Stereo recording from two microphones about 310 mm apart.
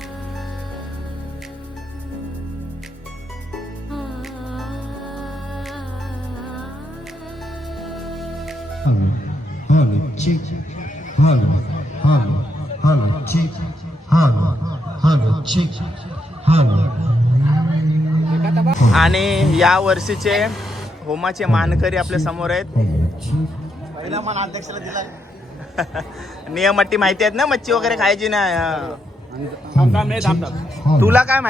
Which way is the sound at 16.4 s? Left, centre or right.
Centre.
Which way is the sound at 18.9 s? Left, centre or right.
Centre.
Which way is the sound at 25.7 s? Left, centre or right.
Centre.